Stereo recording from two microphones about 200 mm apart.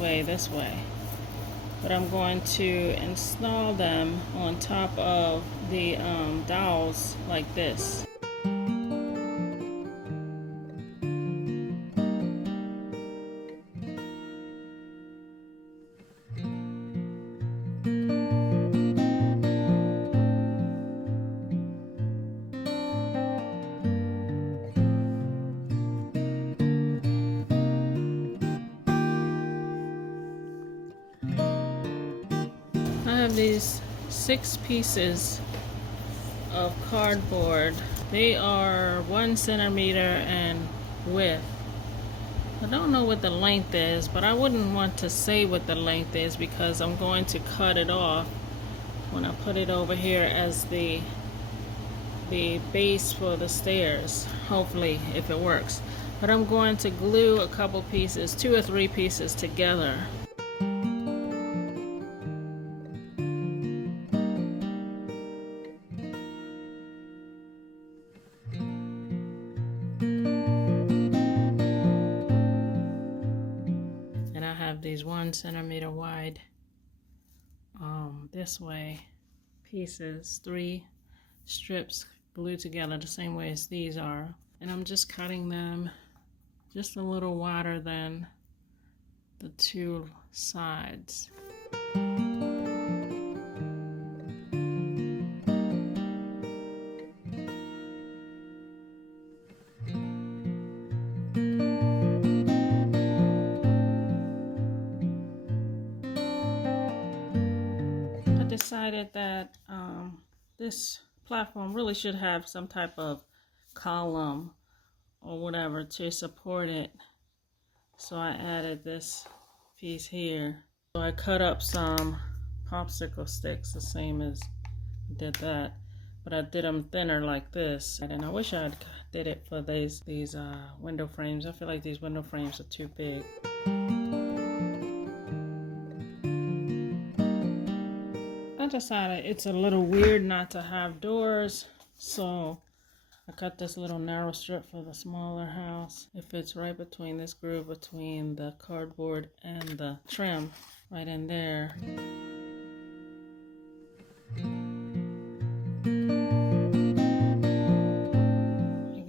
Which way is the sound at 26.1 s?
Centre (ahead or behind).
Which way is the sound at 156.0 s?
Centre (ahead or behind).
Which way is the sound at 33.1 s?
50° left (ahead or behind).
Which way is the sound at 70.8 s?
Centre (ahead or behind).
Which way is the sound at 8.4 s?
Centre (ahead or behind).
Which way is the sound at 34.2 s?
45° left (ahead or behind).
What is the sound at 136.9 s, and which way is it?
Music, centre (ahead or behind).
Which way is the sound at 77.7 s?
45° left (ahead or behind).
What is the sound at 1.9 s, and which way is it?
Speech, 35° left (ahead or behind).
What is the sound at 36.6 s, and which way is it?
Speech, 40° left (ahead or behind).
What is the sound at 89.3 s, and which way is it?
Speech, 40° left (ahead or behind).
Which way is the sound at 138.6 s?
30° left (ahead or behind).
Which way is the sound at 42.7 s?
50° left (ahead or behind).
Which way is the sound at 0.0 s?
35° left (ahead or behind).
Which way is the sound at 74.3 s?
45° left (ahead or behind).